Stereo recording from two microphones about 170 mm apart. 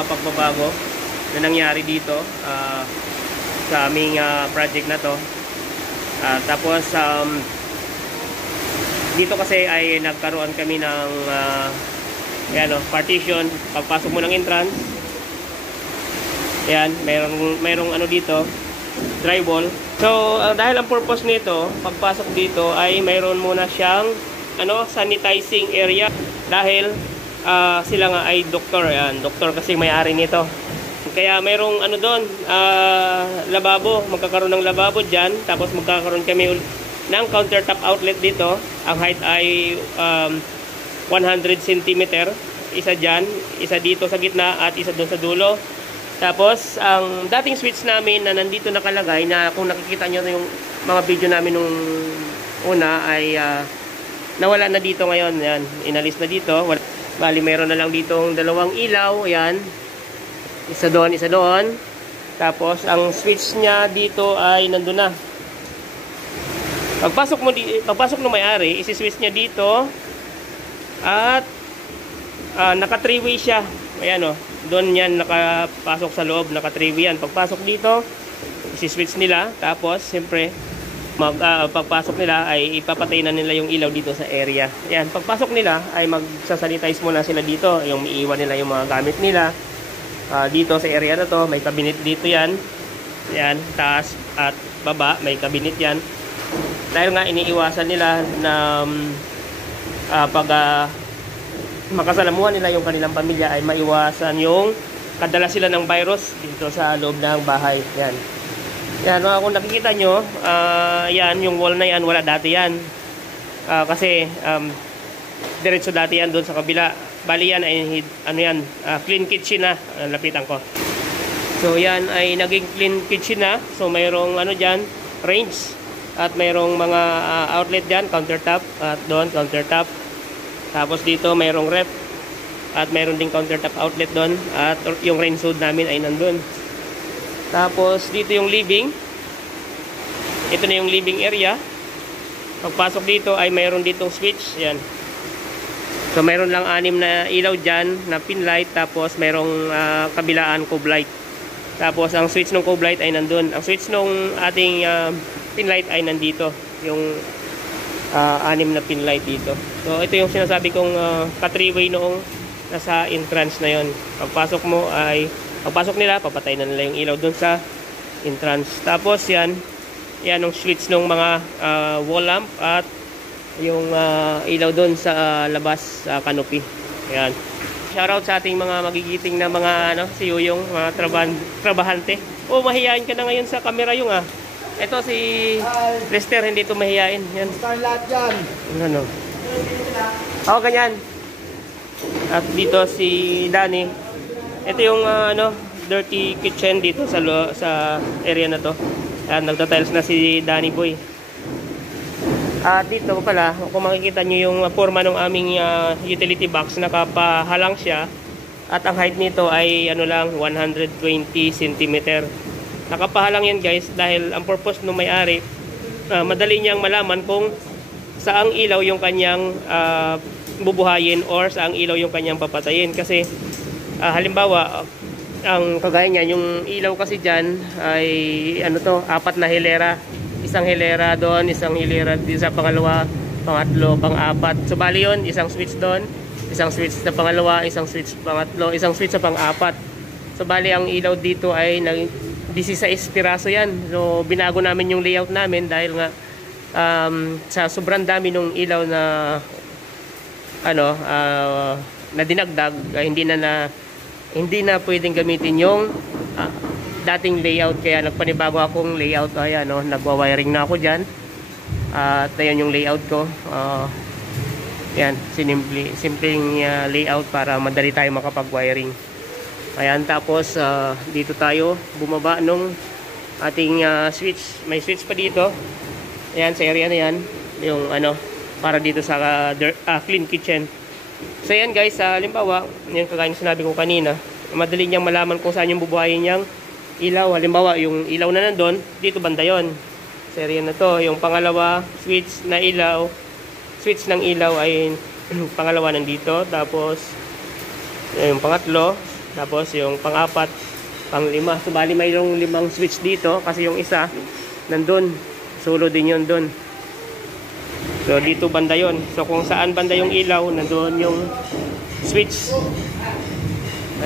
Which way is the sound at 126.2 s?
Centre (ahead or behind).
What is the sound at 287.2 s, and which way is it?
Speech, 20° right (ahead or behind).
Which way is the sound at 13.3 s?
Centre (ahead or behind).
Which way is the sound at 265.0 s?
10° right (ahead or behind).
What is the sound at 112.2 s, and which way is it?
Speech, 5° right (ahead or behind).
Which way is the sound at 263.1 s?
15° left (ahead or behind).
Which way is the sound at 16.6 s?
5° left (ahead or behind).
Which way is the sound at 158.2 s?
15° right (ahead or behind).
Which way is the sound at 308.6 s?
5° right (ahead or behind).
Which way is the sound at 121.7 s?
Centre (ahead or behind).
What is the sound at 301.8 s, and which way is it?
A man's voice, 10° left (ahead or behind).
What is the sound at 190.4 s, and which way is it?
Speech, 10° right (ahead or behind).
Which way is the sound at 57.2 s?
20° right (ahead or behind).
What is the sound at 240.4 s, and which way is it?
Speech, centre (ahead or behind).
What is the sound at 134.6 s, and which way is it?
Speech, centre (ahead or behind).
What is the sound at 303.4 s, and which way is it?
Speech, 15° right (ahead or behind).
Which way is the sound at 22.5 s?
5° right (ahead or behind).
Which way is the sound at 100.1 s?
5° left (ahead or behind).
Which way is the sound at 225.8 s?
15° right (ahead or behind).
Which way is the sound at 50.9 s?
5° right (ahead or behind).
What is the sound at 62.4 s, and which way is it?
Speech, 20° right (ahead or behind).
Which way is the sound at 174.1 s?
5° left (ahead or behind).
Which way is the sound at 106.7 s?
20° right (ahead or behind).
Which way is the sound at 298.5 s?
5° right (ahead or behind).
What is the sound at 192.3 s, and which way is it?
Speech, 5° right (ahead or behind).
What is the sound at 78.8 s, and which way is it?
Speech, 5° right (ahead or behind).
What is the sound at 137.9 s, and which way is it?
Speech, centre (ahead or behind).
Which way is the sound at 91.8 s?
Centre (ahead or behind).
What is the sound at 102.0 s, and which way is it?
Speech, 5° right (ahead or behind).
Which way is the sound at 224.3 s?
5° right (ahead or behind).